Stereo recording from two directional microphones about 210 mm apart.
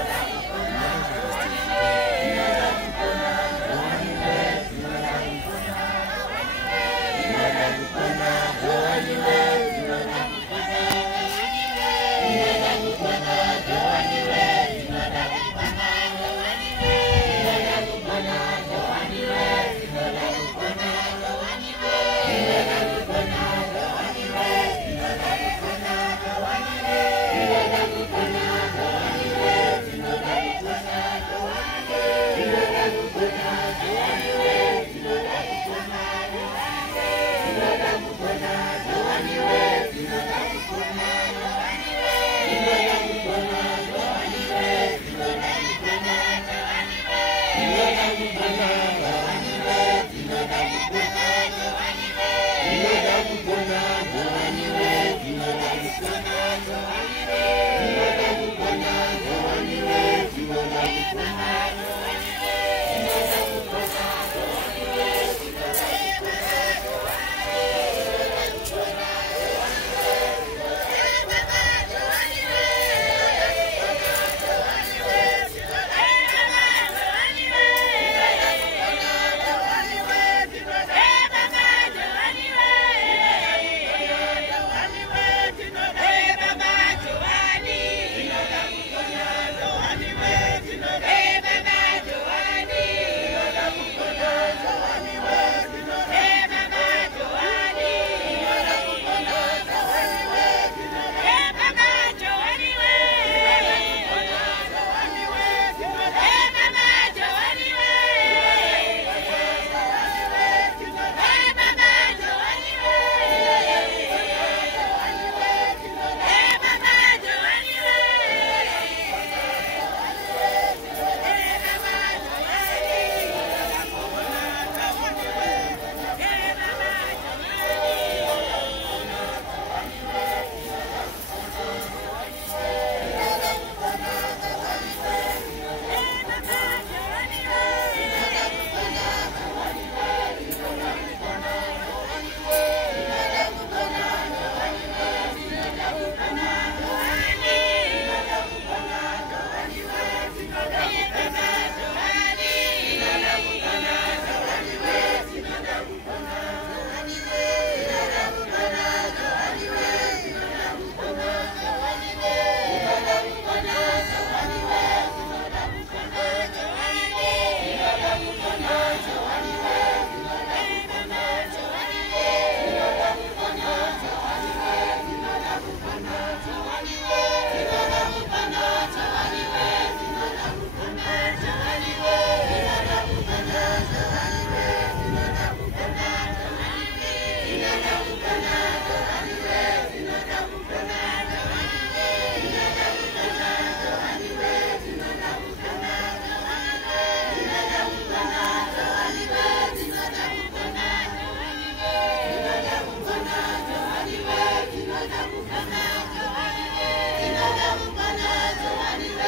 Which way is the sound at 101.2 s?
60° right (ahead or behind).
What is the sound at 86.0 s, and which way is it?
Chant, 60° right (ahead or behind).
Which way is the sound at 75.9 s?
65° right (ahead or behind).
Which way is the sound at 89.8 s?
60° right (ahead or behind).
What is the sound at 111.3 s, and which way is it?
Choir, 55° right (ahead or behind).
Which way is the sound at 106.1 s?
65° right (ahead or behind).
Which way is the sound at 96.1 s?
65° right (ahead or behind).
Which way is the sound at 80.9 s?
65° right (ahead or behind).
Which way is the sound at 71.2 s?
90° right.